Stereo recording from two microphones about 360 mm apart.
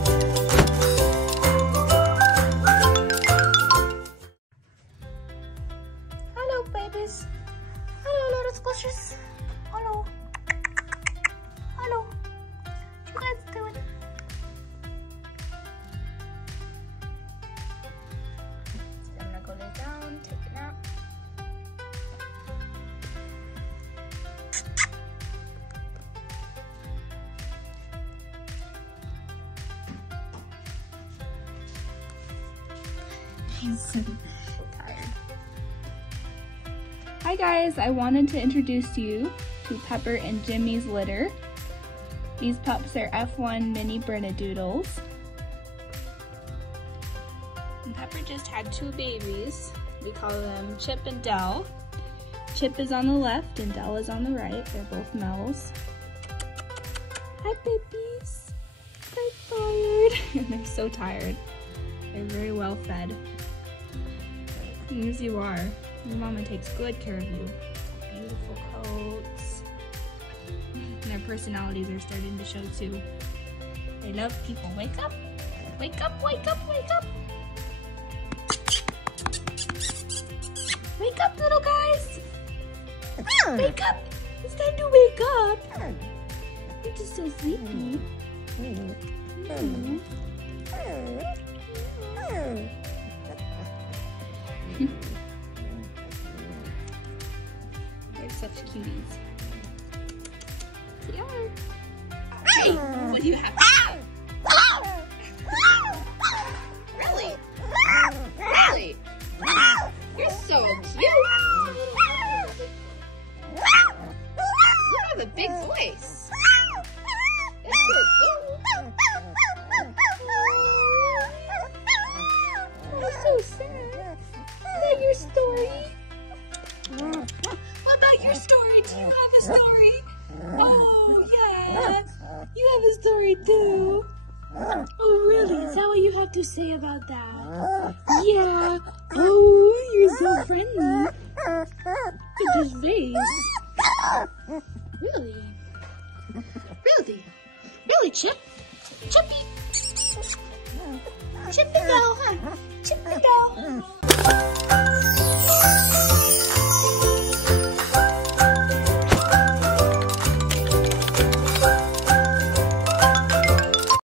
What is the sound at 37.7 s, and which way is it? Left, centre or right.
Speech, centre.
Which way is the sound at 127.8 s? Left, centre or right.
Right.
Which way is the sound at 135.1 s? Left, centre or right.
Centre.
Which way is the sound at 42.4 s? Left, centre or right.
Centre.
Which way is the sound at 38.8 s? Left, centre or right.
Centre.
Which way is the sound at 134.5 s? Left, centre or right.
Centre.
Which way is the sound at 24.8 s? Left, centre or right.
Centre.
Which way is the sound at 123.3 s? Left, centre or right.
Right.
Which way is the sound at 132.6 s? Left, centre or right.
Centre.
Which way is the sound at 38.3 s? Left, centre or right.
Centre.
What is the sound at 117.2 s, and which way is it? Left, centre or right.
Music, centre.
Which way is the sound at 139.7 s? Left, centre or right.
Centre.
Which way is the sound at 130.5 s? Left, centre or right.
Right.